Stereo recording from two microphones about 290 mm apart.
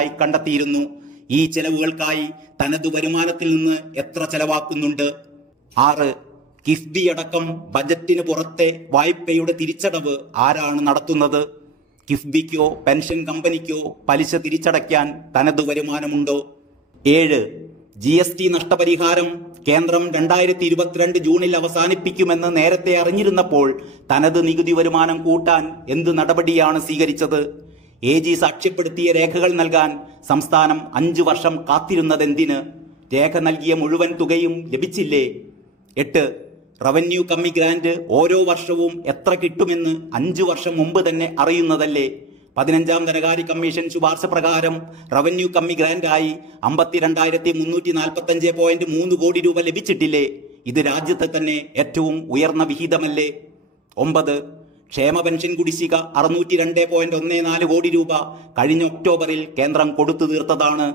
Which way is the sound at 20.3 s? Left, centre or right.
Right.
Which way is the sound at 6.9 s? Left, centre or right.
Centre.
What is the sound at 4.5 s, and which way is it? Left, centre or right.
A man's voice, right.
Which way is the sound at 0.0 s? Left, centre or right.
Right.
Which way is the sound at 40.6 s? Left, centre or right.
Right.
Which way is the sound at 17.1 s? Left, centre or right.
Right.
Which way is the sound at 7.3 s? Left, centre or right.
Right.